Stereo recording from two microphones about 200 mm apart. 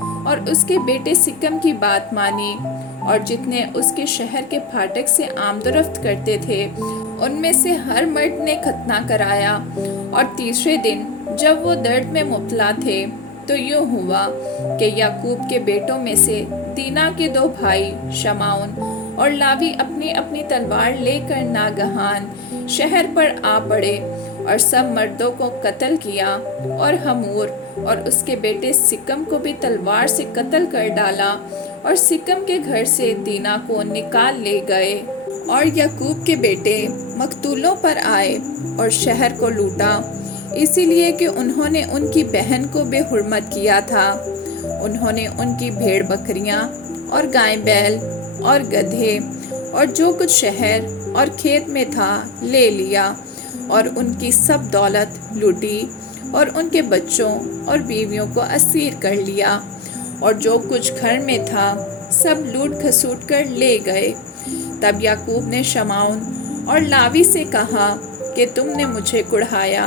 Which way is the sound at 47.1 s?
55° left (ahead or behind).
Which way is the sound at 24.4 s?
50° left (ahead or behind).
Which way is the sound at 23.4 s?
50° left (ahead or behind).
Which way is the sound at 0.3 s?
50° left (ahead or behind).